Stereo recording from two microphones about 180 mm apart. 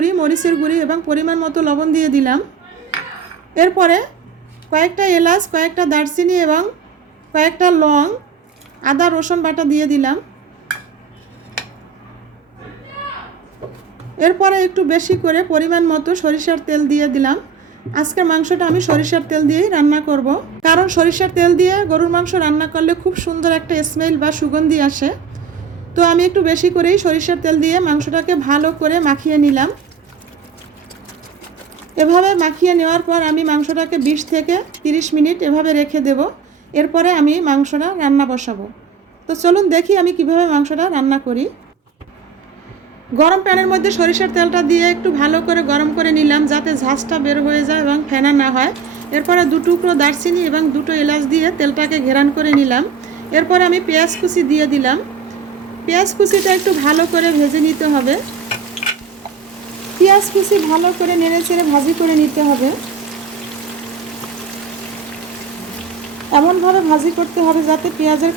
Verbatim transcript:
মরিচের গুঁড়ি এবং পরিমাণ মতো লবণ দিয়ে দিলাম। এরপরে কয়েকটা এলাচ, কয়েকটা দারচিনি এবং কয়েকটা লং, আদা রসুন বাটা দিয়ে দিলাম। এরপরে একটু বেশি করে পরিমাণ মতো সরিষার তেল দিয়ে দিলাম। আজকের মাংসটা আমি সরিষার তেল দিয়েই রান্না করব, কারণ সরিষার তেল দিয়ে গরুর মাংস রান্না করলে খুব সুন্দর একটা স্মেল বা সুগন্ধি আসে। তো আমি একটু বেশি করেই সরিষার তেল দিয়ে মাংসটাকে ভালো করে মাখিয়ে নিলাম। এভাবে মাখিয়ে নেওয়ার পর আমি মাংসটাকে বিশ থেকে তিরিশ মিনিট এভাবে রেখে দেব। এরপরে আমি মাংসটা রান্না বসাবো। তো চলুন দেখি আমি কিভাবে মাংসটা রান্না করি। গরম প্যানের মধ্যে সরিষার তেলটা দিয়ে একটু ভালো করে গরম করে নিলাম, যাতে ঝাঁঝটা বের হয়ে যায় এবং ফেনা না হয়। এরপরে দু টুকরো দারচিনি এবং দুটো এলাচ দিয়ে তেলটাকে ঘেরান করে নিলাম। এরপরে আমি পেঁয়াজ কুচি দিয়ে দিলাম। পেঁয়াজ কুচিটা একটু ভালো করে ভেজে নিতে হবে। পেঁয়াজ কুচি ভালো করে নেড়ে চেড়ে ভাজি করে নিতে হবে। এমনভাবে ভাজি করতে হবে যাতে পেঁয়াজের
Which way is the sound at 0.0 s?
45° right (ahead or behind).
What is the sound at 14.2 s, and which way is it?
A woman's voice, 45° right (ahead or behind).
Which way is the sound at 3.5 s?
45° right (ahead or behind).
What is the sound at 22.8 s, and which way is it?
A woman's voice, 45° right (ahead or behind).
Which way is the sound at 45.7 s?
45° right (ahead or behind).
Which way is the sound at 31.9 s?
40° right (ahead or behind).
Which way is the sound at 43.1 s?
40° right (ahead or behind).